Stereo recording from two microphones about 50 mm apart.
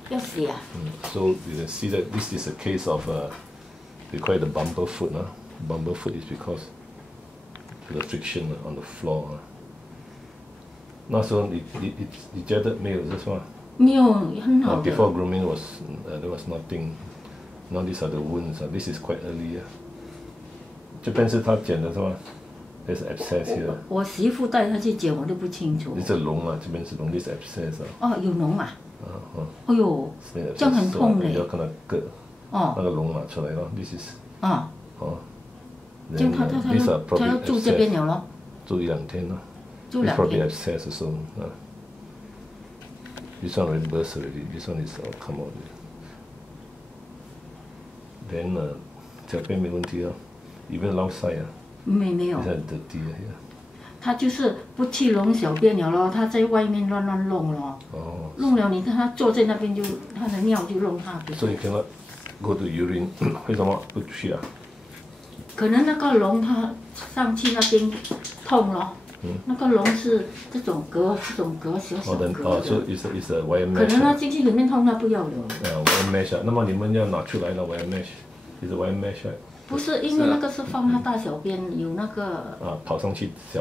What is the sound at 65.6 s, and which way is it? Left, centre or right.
Speech, centre.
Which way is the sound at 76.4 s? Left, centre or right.
Centre.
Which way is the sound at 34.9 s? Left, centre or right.
Right.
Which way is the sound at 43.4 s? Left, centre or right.
Centre.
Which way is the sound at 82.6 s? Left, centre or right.
Right.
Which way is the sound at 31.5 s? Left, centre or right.
Centre.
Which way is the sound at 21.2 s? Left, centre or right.
Centre.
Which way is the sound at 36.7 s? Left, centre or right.
Centre.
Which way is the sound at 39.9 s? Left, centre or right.
Centre.